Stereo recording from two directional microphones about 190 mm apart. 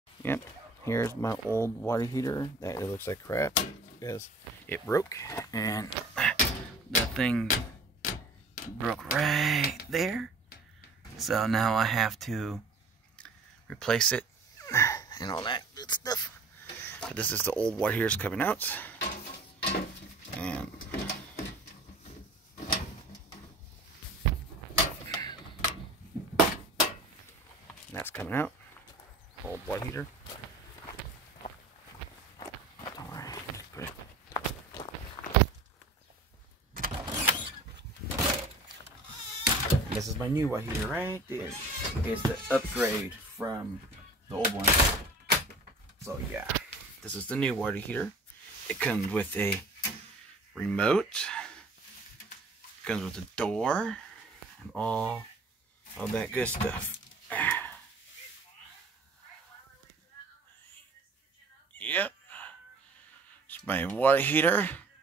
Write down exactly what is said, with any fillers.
Yep, here's my old water heater that it looks like crap because it broke, and the thing broke right there. So now I have to replace it and all that good stuff. But this is the old water heaters coming out, and that's coming out. Old water heater. Alright, just put it. This is my new water heater right there. It's the upgrade from the old one. So yeah, this is the new water heater. It comes with a remote. It comes with a door and all of that good stuff. Yep, it's my water heater.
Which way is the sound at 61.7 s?
10° left (ahead or behind).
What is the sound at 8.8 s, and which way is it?
Speech, centre (ahead or behind).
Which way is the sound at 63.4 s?
10° left (ahead or behind).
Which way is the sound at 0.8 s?
15° left (ahead or behind).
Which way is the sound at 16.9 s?
10° left (ahead or behind).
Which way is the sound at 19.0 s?
50° left (ahead or behind).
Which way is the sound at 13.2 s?
5° left (ahead or behind).